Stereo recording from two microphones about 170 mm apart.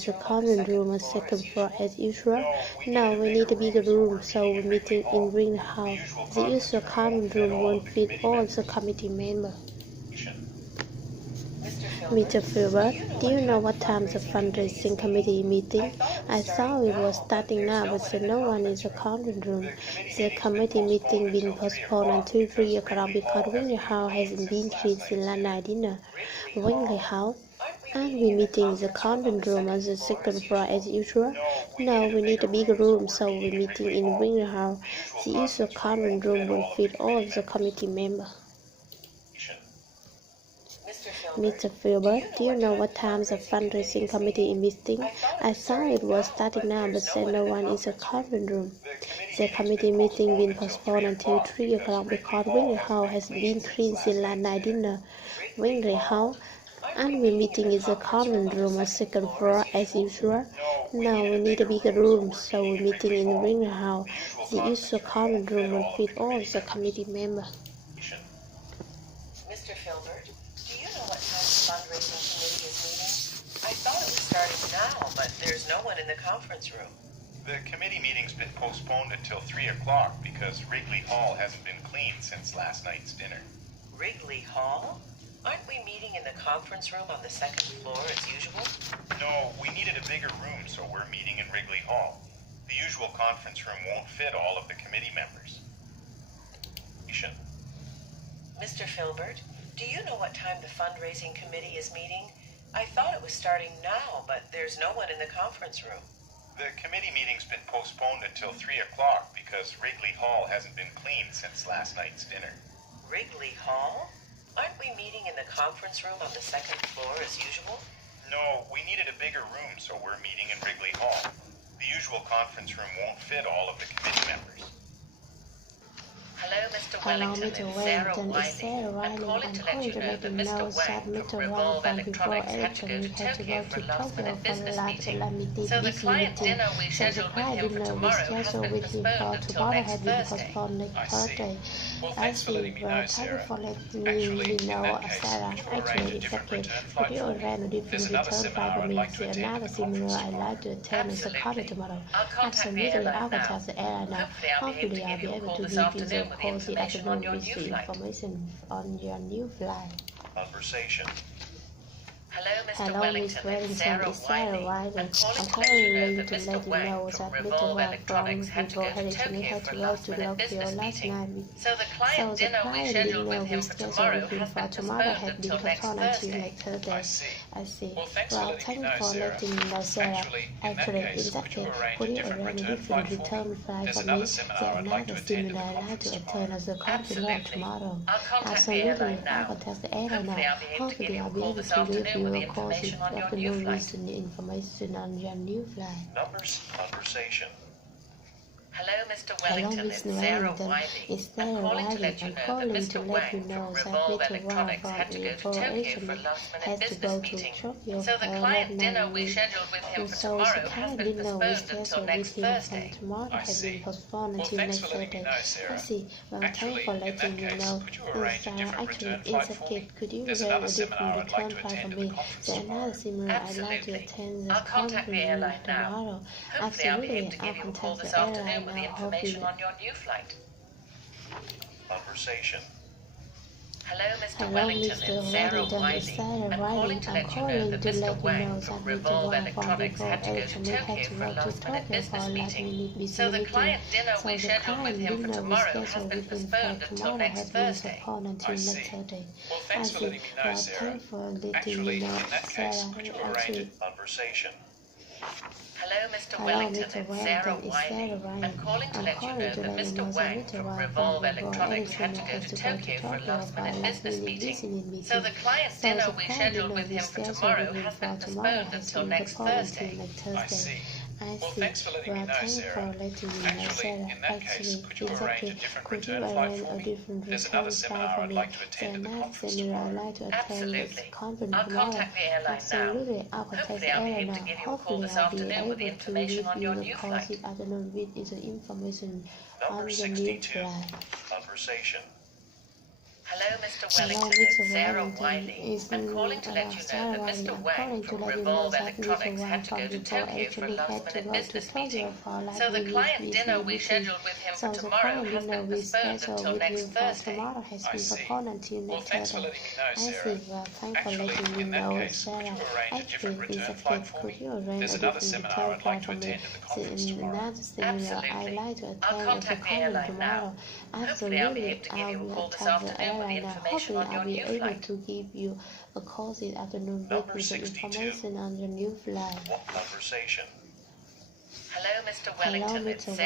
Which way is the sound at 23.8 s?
10° right (ahead or behind).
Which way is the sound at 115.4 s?
65° right (ahead or behind).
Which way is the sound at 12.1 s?
15° right (ahead or behind).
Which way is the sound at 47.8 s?
15° right (ahead or behind).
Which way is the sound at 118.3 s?
80° right.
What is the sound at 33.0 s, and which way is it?
Speech, 15° right (ahead or behind).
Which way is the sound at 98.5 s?
70° right (ahead or behind).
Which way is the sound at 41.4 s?
15° right (ahead or behind).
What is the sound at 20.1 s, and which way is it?
Speech, 15° right (ahead or behind).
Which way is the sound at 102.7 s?
60° right (ahead or behind).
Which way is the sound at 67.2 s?
Centre (ahead or behind).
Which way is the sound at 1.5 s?
20° right (ahead or behind).